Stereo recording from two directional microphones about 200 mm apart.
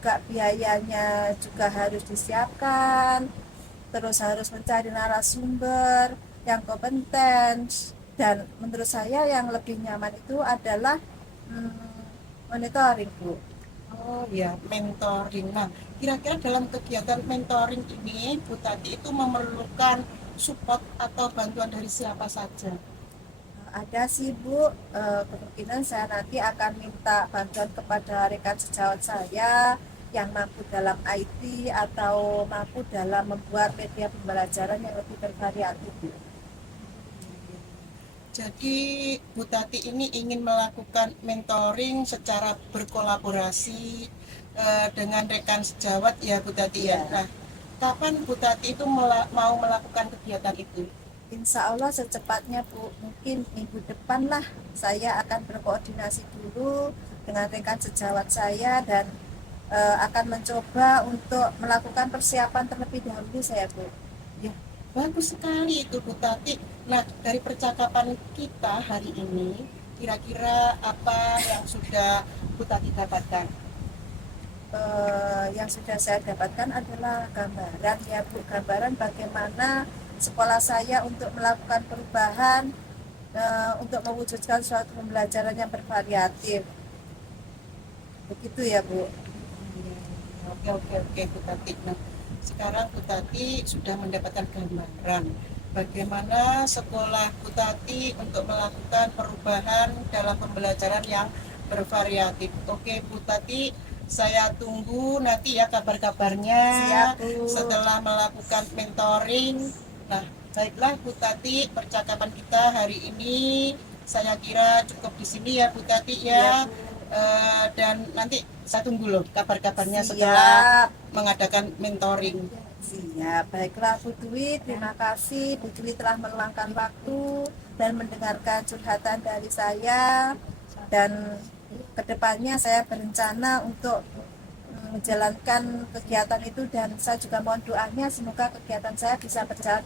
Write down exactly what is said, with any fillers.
juga biayanya juga harus disiapkan, terus harus mencari narasumber yang kompeten. Dan menurut saya yang lebih nyaman itu adalah hmm, monitoring, Bu. Oh ya, mentoring. Nah, kira-kira dalam kegiatan mentoring ini Bu Tati itu memerlukan support atau bantuan dari siapa saja? Ada sih, Bu, e, kemungkinan saya nanti akan minta bantuan kepada rekan sejawat saya yang mampu dalam I T atau mampu dalam membuat media pembelajaran yang lebih bervariatif. Jadi Bu Tati ini ingin melakukan mentoring secara berkolaborasi eh, dengan rekan sejawat ya Bu Tati ya. Nah, kapan Bu Tati itu mela- mau melakukan kegiatan itu? Insya Allah secepatnya, Bu. Mungkin minggu depan lah saya akan berkoordinasi dulu dengan rekan sejawat saya dan Uh, akan mencoba untuk melakukan persiapan terlebih dahulu saya, Bu. Ya, bagus sekali itu Bu Tati. Nah, dari percakapan kita hari ini, kira-kira apa yang sudah Bu Tati dapatkan? Uh, yang sudah saya dapatkan adalah gambaran ya, Bu. Gambaran bagaimana sekolah saya untuk melakukan perubahan, uh, untuk mewujudkan suatu pembelajaran yang bervariatif. Begitu ya, Bu. Oke oke oke Bu Tati. Nah, sekarang Bu Tati sudah mendapatkan gambaran bagaimana sekolah Bu Tati untuk melakukan perubahan dalam pembelajaran yang bervariatif. Oke Bu Tati, saya tunggu nanti ya kabar-kabarnya. Siap, Bu. Setelah melakukan mentoring. Nah, baiklah Bu Tati, percakapan kita hari ini saya kira cukup di sini ya Bu Tati ya. Siap, Uh, dan nanti saya tunggu loh kabar-kabarnya setelah mengadakan mentoring. Siap, baiklah Bu Dwi, terima kasih Bu Dwi telah meluangkan waktu dan mendengarkan curhatan dari saya. Dan kedepannya saya berencana untuk menjalankan kegiatan itu dan saya juga mohon doanya semoga kegiatan saya bisa berjalan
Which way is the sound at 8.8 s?
15° left (ahead or behind).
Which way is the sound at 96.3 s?
30° left (ahead or behind).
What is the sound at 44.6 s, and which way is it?
Speech, 30° left (ahead or behind).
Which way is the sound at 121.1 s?
30° left (ahead or behind).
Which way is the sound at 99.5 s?
30° left (ahead or behind).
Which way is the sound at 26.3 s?
15° left (ahead or behind).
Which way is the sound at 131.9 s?
15° left (ahead or behind).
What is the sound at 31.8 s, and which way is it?
Speech, 15° left (ahead or behind).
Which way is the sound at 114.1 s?
30° left (ahead or behind).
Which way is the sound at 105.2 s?
30° left (ahead or behind).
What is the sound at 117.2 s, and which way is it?
A woman's voice, 30° left (ahead or behind).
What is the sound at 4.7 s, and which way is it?
Speech, 10° left (ahead or behind).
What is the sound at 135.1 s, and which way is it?
A woman's voice, 15° left (ahead or behind).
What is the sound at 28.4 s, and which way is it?
Speech, 15° left (ahead or behind).